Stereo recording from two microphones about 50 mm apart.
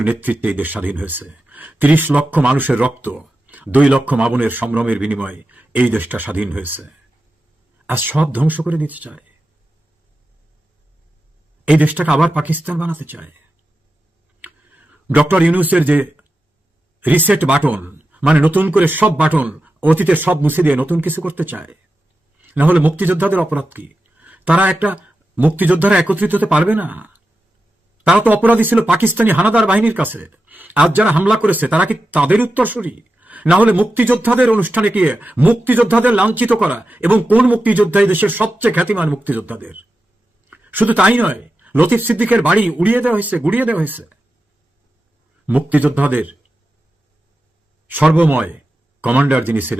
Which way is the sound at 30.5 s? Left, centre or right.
Right.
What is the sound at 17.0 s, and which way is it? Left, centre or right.
Speech, right.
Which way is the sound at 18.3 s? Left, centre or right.
Right.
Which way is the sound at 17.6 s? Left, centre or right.
Right.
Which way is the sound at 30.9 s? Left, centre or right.
Right.